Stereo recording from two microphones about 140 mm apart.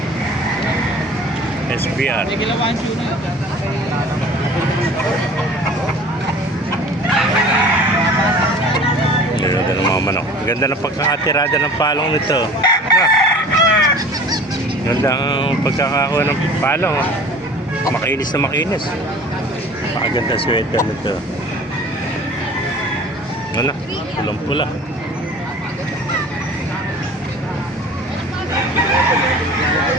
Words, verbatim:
S P R ganda ng mga manok. Ganda ng pagkakatirada ng palong nito. Ganda ang pagkakakuha ng palong. Makinis na makinis. Pakaganda sweater nito. Ano? Pulang-pula.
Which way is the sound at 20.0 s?
35° left (ahead or behind).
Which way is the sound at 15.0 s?
30° left (ahead or behind).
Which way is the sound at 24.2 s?
35° left (ahead or behind).